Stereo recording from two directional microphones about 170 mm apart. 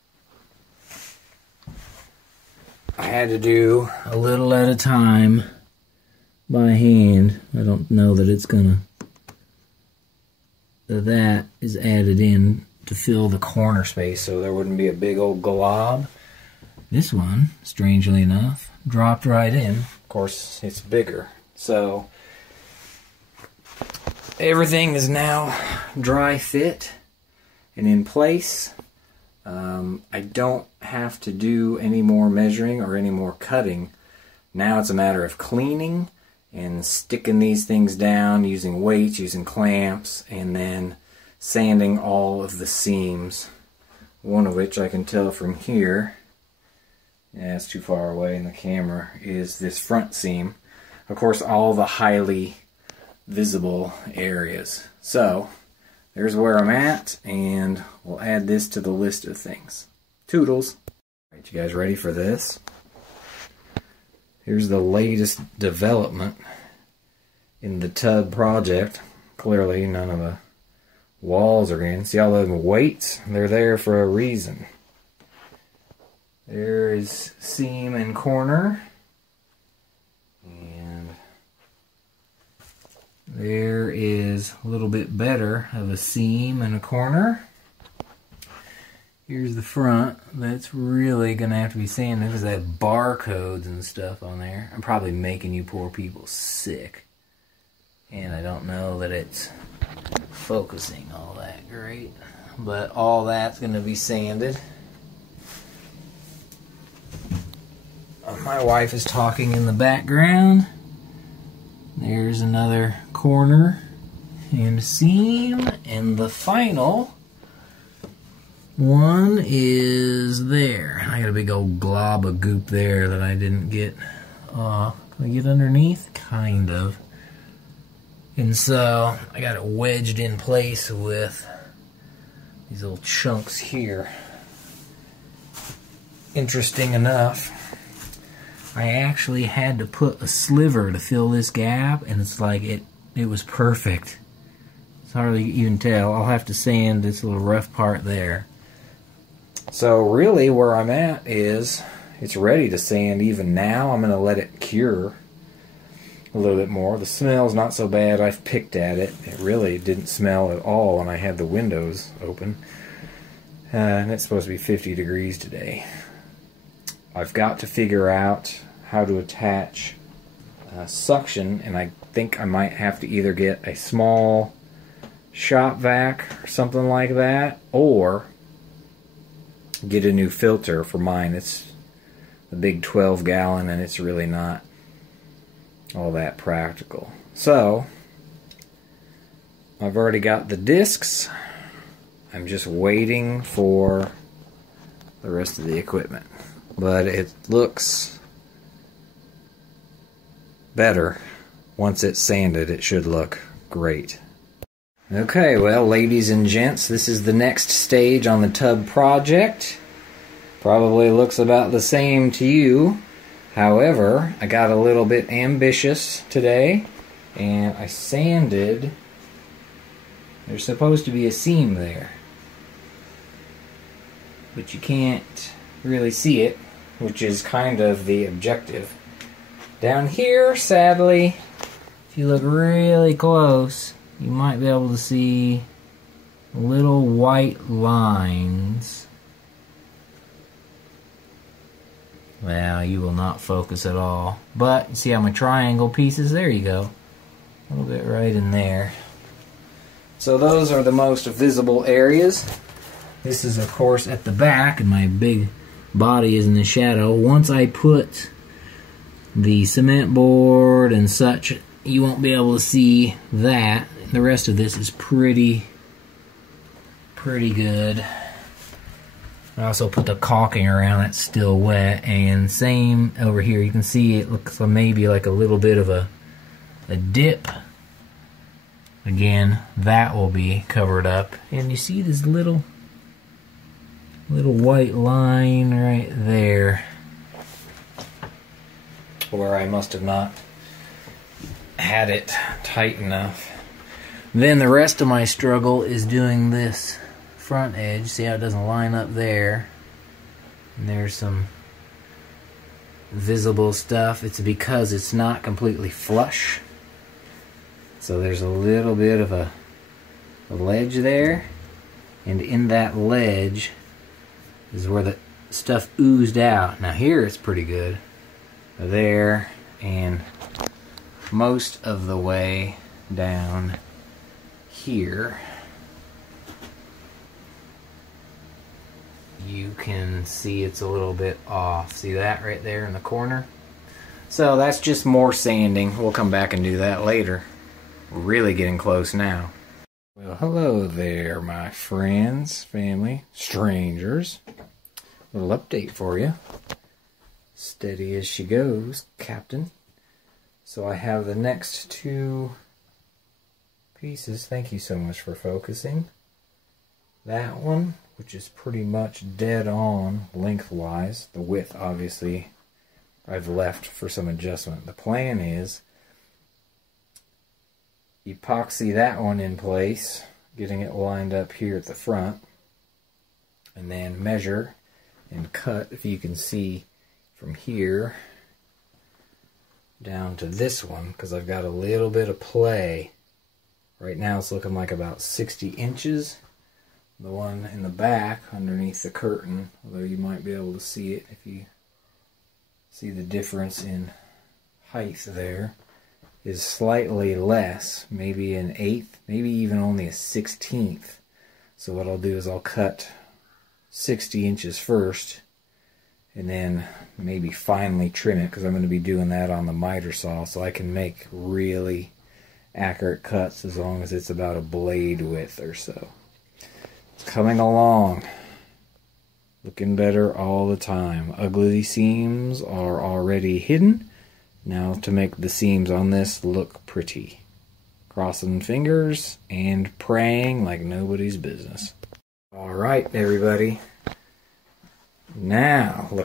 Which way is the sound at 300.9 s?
Centre (ahead or behind).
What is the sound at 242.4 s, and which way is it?
Speech, 10° left (ahead or behind).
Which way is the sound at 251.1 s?
Centre (ahead or behind).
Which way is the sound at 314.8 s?
Centre (ahead or behind).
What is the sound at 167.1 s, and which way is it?
Speech, 15° right (ahead or behind).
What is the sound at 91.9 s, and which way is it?
Speech, 10° right (ahead or behind).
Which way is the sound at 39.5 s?
30° right (ahead or behind).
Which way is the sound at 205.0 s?
10° right (ahead or behind).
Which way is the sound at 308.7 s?
5° right (ahead or behind).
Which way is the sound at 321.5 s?
5° right (ahead or behind).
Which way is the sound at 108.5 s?
10° left (ahead or behind).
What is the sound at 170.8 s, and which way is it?
Speech, 25° right (ahead or behind).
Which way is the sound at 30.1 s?
35° right (ahead or behind).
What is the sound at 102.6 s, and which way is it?
Speech, 5° left (ahead or behind).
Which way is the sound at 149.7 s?
15° right (ahead or behind).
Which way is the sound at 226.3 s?
Centre (ahead or behind).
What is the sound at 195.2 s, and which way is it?
Speech, 5° right (ahead or behind).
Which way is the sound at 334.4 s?
10° right (ahead or behind).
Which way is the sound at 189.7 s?
15° right (ahead or behind).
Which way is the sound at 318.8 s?
Centre (ahead or behind).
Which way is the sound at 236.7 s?
15° left (ahead or behind).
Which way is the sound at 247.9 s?
15° left (ahead or behind).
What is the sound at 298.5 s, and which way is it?
Speech, 10° left (ahead or behind).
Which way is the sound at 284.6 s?
Centre (ahead or behind).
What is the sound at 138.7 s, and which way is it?
Speech, 25° right (ahead or behind).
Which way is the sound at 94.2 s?
10° right (ahead or behind).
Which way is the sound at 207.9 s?
5° right (ahead or behind).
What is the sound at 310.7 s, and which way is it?
Speech, 10° right (ahead or behind).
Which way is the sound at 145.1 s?
15° right (ahead or behind).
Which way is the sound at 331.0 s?
5° right (ahead or behind).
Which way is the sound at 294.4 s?
10° right (ahead or behind).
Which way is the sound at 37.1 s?
35° right (ahead or behind).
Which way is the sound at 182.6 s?
15° right (ahead or behind).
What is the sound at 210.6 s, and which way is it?
Speech, centre (ahead or behind).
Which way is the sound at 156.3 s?
25° right (ahead or behind).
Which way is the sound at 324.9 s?
10° right (ahead or behind).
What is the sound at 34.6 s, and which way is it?
Speech, 35° right (ahead or behind).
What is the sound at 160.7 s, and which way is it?
Speech, 10° right (ahead or behind).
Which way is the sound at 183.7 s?
10° right (ahead or behind).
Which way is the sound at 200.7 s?
5° left (ahead or behind).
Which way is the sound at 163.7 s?
15° right (ahead or behind).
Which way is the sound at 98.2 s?
15° right (ahead or behind).